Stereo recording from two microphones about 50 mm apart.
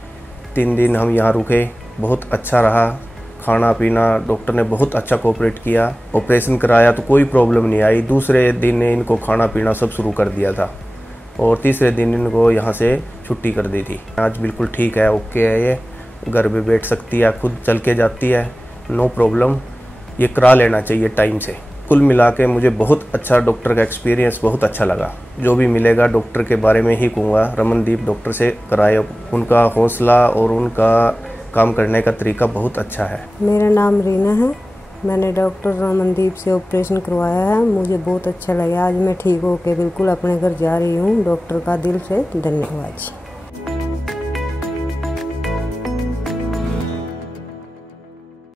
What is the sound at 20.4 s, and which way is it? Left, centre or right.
Speech, left.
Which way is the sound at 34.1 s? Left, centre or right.
Left.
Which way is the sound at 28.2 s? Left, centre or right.
Left.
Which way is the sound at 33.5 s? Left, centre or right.
Left.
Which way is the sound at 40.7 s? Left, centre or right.
Left.